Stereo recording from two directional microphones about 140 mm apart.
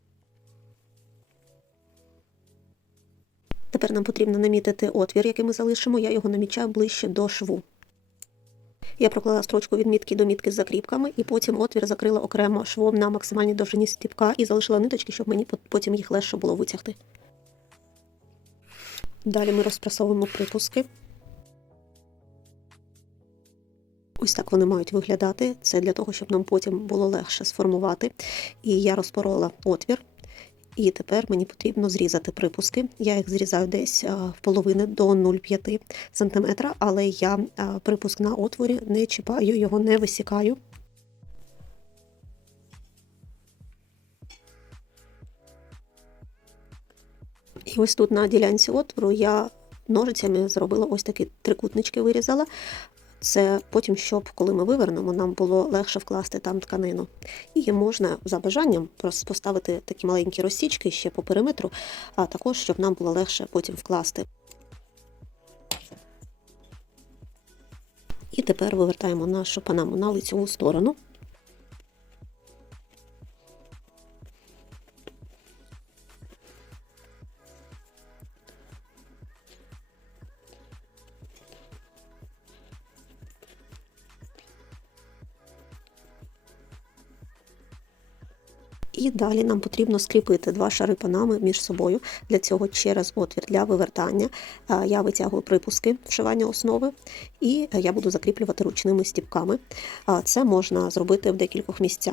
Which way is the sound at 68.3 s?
30° left (ahead or behind).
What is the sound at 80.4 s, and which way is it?
Music, 5° left (ahead or behind).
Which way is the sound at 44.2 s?
5° right (ahead or behind).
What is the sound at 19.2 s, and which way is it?
Speech, 30° left (ahead or behind).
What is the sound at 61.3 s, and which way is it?
Speech, 25° left (ahead or behind).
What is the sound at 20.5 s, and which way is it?
Speech, 30° left (ahead or behind).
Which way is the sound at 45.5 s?
Centre (ahead or behind).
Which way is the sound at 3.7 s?
25° left (ahead or behind).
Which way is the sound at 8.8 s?
30° left (ahead or behind).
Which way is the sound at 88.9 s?
30° left (ahead or behind).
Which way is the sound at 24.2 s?
30° left (ahead or behind).